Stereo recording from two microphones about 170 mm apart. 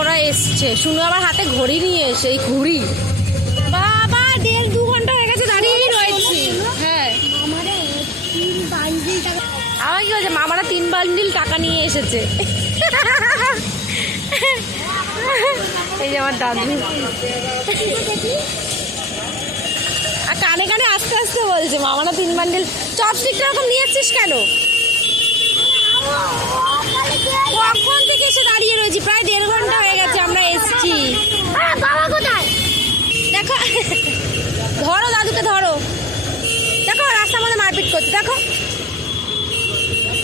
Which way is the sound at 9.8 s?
25° right (ahead or behind).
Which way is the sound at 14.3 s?
5° right (ahead or behind).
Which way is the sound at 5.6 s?
65° right (ahead or behind).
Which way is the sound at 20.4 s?
25° right (ahead or behind).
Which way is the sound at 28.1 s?
35° right (ahead or behind).